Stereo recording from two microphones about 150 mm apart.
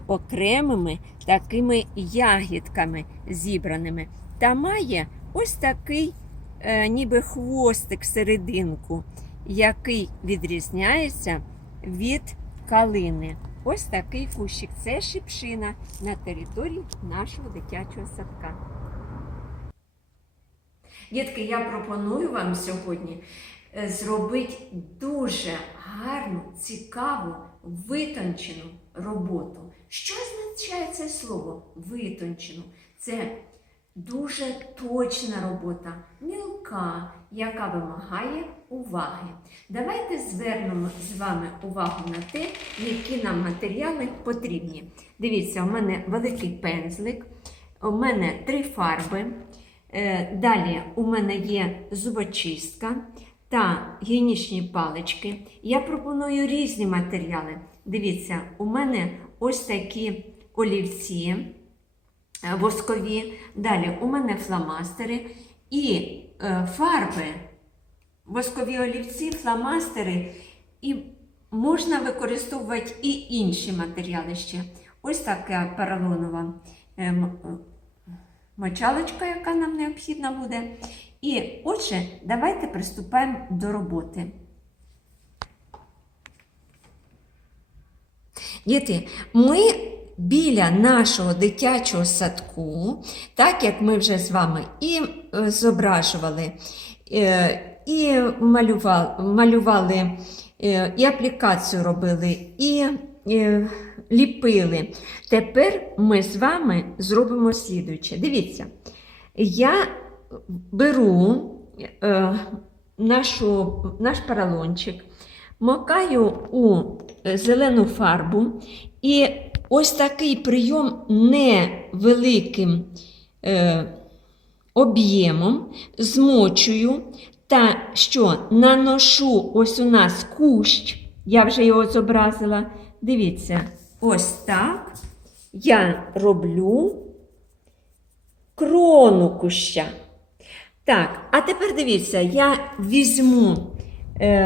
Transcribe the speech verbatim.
окремими такими ягідками зібраними. Та має ось такий е, ніби хвостик серединку, який відрізняється від калини. Ось такий кущик. Це шипшина на території нашого дитячого садка. Дітки, я пропоную вам сьогодні зробити дуже гарну, цікаву, витончену роботу. Що означає це слово «витончену»? Це дуже точна робота, мілка, яка вимагає уваги. Давайте звернемо з вами увагу на те, які нам матеріали потрібні. Дивіться, у мене великий пензлик, у мене три фарби, далі у мене є зубочистка та гігієнічні палички. Я пропоную різні матеріали. Дивіться, у мене ось такі олівці воскові, далі у мене фломастери і е, фарби, воскові олівці, фломастери, і можна використовувати і інші матеріали ще. Ось така поролонова е, мочалочка, яка нам необхідна буде. І отже, давайте приступаємо до роботи. Діти, ми біля нашого дитячого садку, так як ми вже з вами і зображували, і малювали, малювали і аплікацію робили, і ліпили. Тепер ми з вами зробимо слідуюче. Дивіться, я беру нашу, наш поролончик, макаю у зелену фарбу і ось такий прийом невеликим е, об'ємом змочую та що наношу, ось у нас кущ, я вже його зобразила, дивіться, ось так я роблю крону куща. Так, а тепер дивіться, я візьму е,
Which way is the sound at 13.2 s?
55° left (ahead or behind).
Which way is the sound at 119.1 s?
40° left (ahead or behind).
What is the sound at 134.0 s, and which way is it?
A woman's voice, 90° left.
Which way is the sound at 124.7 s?
35° left (ahead or behind).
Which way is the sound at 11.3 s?
75° left (ahead or behind).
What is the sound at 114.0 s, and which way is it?
Speech, 10° left (ahead or behind).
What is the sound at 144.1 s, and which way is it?
Speech, 55° left (ahead or behind).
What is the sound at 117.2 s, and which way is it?
A woman's voice, 25° left (ahead or behind).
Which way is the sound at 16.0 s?
70° left (ahead or behind).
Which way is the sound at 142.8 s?
75° left (ahead or behind).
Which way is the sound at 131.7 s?
40° left (ahead or behind).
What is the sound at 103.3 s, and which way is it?
Speech, 15° left (ahead or behind).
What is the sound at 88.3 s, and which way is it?
A woman's voice, 25° left (ahead or behind).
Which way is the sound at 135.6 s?
Centre (ahead or behind).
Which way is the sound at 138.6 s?
5° right (ahead or behind).